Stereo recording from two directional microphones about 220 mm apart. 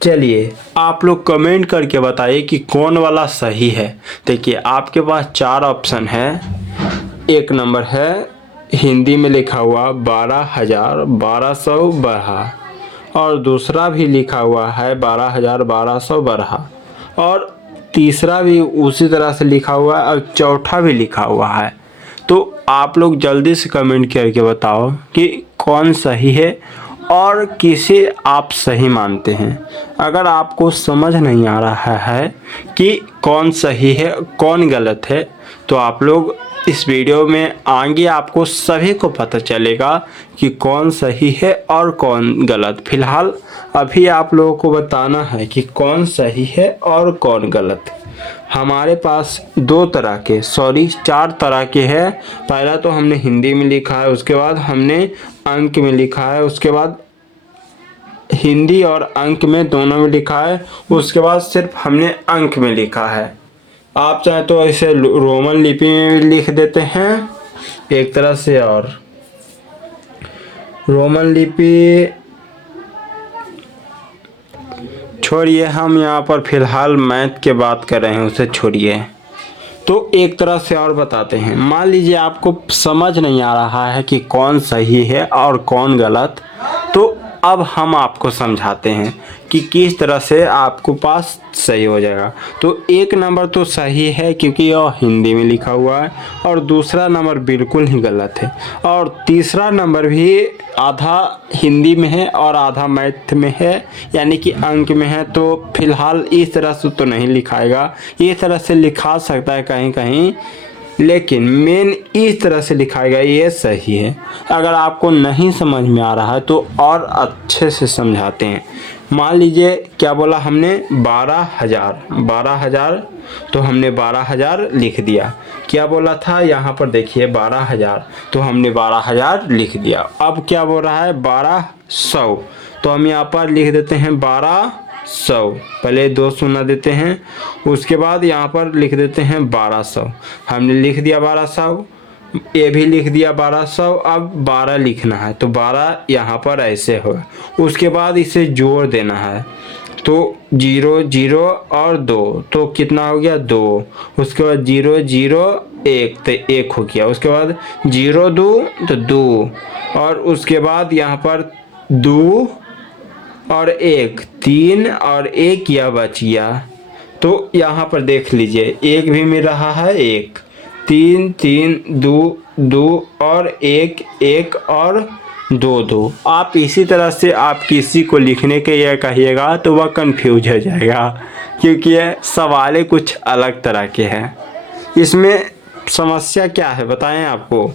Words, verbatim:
चलिए आप लोग कमेंट करके बताइए कि कौन वाला सही है। देखिए आपके पास चार ऑप्शन है। एक नंबर है हिंदी में लिखा हुआ बारह हजार बारह सौ बारह और दूसरा भी लिखा हुआ है बारह हजार बारह सौ बारह और तीसरा भी उसी तरह से लिखा हुआ है और चौथा भी लिखा हुआ है। तो आप लोग जल्दी से कमेंट करके बताओ कि कौन सही है और किसे आप सही मानते हैं। अगर आपको समझ नहीं आ रहा है कि कौन सही है कौन गलत है तो आप लोग इस वीडियो में आगे आपको सभी को पता चलेगा कि कौन सही है और कौन गलत। फिलहाल अभी आप लोगों को बताना है कि कौन सही है और कौन गलत। हमारे पास दो तरह के सॉरी चार तरह के हैं। पहला तो हमने हिंदी में लिखा है, उसके बाद हमने अंक में लिखा है, उसके बाद हिंदी और अंक में दोनों में लिखा है, उसके बाद सिर्फ हमने अंक में लिखा है। आप चाहे तो इसे रोमन लिपि में भी लिख देते हैं एक तरह से और रोमन लिपि छोड़िए, हम यहाँ पर फिलहाल मैथ के बात कर रहे हैं उसे छोड़िए। तो एक तरह से और बताते हैं। मान लीजिए आपको समझ नहीं आ रहा है कि कौन सही है और कौन गलत, तो अब हम आपको समझाते हैं कि किस तरह से आपको पास सही हो जाएगा। तो एक नंबर तो सही है क्योंकि यह हिंदी में लिखा हुआ है और दूसरा नंबर बिल्कुल ही गलत है और तीसरा नंबर भी आधा हिंदी में है और आधा मैथ में है यानी कि अंक में है। तो फिलहाल इस तरह से तो नहीं लिखाएगा, इस तरह से लिखा सकता है कहीं कहीं, लेकिन मेन इस तरह से लिखाएगा, ये सही है। अगर आपको नहीं समझ में आ रहा है तो और अच्छे से समझाते हैं। मान लीजिए क्या बोला हमने बारह हजार बारह हजार तो हमने बारह हजार लिख दिया। क्या बोला था यहाँ पर देखिए बारह हजार तो हमने बारह हजार लिख दिया। अब क्या बोल रहा है बारह सौ तो हम यहाँ पर लिख देते हैं बारह सौ, पहले दो शून्य देते हैं, उसके बाद यहाँ पर लिख देते हैं बारह सौ। हमने लिख दिया बारह सौ, ये भी लिख दिया बारह सौ। अब बारह लिखना है तो बारह यहाँ पर ऐसे होगा, उसके बाद इसे जोड़ देना है तो जीरो जीरो और दो तो कितना हो गया दो, उसके बाद जीरो जीरो एक तो एक हो गया, उसके बाद जीरो दो तो दो और उसके बाद यहाँ पर दो और एक तीन और एक यह बच गया। तो यहाँ पर देख लीजिए एक भी मिल रहा है, एक तीन तीन दो दो और एक एक और दो दो। आप इसी तरह से आप किसी को लिखने के लिए कहिएगा तो वह कंफ्यूज हो जाएगा क्योंकि ये सवाल कुछ अलग तरह के हैं। इसमें समस्या क्या है बताएं आपको।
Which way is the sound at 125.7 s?
55° left (ahead or behind).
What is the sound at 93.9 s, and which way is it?
A man's voice, 40° left (ahead or behind).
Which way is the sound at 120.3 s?
35° left (ahead or behind).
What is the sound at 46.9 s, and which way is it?
Speech, 30° left (ahead or behind).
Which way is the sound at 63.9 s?
30° left (ahead or behind).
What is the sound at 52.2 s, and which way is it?
Speech, 35° left (ahead or behind).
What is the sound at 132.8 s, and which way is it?
A man's voice, 50° left (ahead or behind).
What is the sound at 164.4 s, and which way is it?
A man's voice, 45° left (ahead or behind).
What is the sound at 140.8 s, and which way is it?
A man's voice, 45° left (ahead or behind).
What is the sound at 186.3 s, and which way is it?
Speech, 40° left (ahead or behind).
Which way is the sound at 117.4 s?
15° left (ahead or behind).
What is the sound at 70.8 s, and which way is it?
Speech, 50° left (ahead or behind).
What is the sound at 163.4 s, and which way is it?
A man's voice, 45° left (ahead or behind).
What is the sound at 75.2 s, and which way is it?
Speech, centre (ahead or behind).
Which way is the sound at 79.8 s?
30° left (ahead or behind).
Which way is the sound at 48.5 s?
55° left (ahead or behind).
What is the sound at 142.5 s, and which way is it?
A man's voice, 55° left (ahead or behind).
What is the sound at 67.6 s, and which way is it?
Speech, 50° left (ahead or behind).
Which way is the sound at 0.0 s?
50° left (ahead or behind).